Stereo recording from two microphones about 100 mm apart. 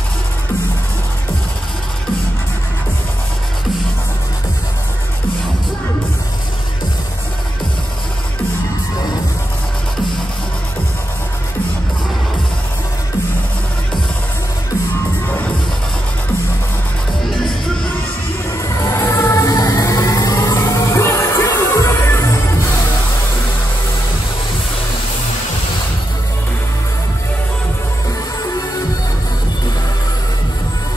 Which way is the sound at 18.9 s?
25° left (ahead or behind).